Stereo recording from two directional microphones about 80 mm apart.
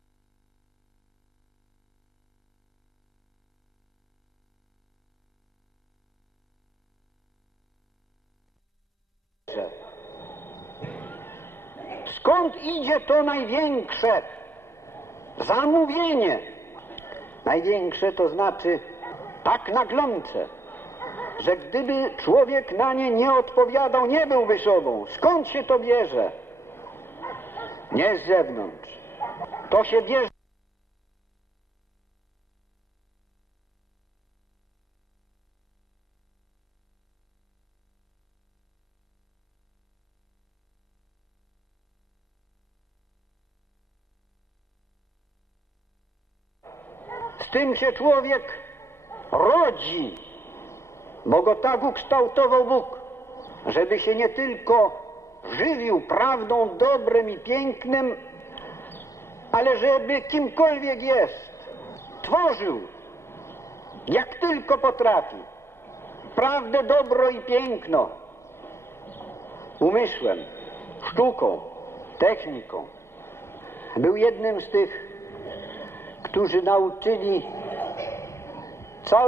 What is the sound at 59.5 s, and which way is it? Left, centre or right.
A man's voice, left.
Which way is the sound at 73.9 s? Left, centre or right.
Left.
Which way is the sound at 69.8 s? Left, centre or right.
Left.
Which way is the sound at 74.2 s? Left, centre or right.
Left.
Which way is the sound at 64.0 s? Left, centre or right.
Left.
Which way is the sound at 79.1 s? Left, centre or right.
Left.